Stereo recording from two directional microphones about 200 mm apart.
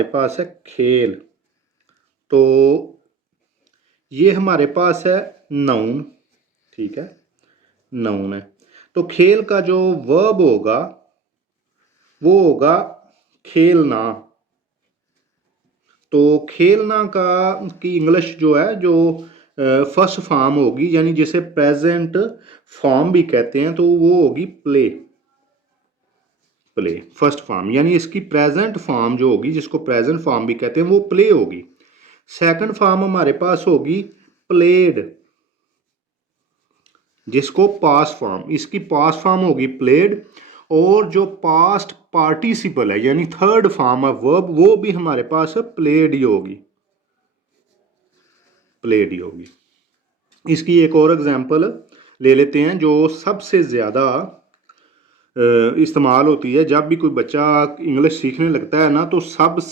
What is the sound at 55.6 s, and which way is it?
Speech, 30° right (ahead or behind).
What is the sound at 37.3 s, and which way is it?
Speech, 30° right (ahead or behind).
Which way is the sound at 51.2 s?
25° right (ahead or behind).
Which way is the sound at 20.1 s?
30° right (ahead or behind).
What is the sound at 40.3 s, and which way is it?
Speech, 40° right (ahead or behind).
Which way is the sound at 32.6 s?
30° right (ahead or behind).